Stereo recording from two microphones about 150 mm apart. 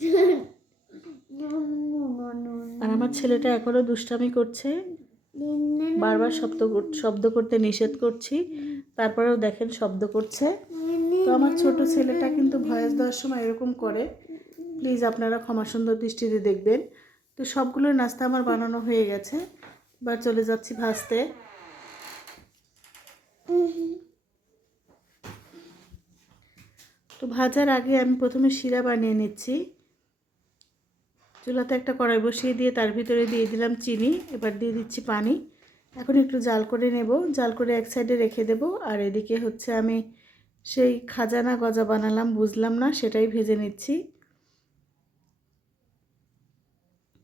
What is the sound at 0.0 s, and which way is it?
Babbling, 50° left (ahead or behind).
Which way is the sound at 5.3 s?
40° left (ahead or behind).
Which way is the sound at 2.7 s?
5° left (ahead or behind).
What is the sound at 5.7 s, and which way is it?
A woman's voice, 20° left (ahead or behind).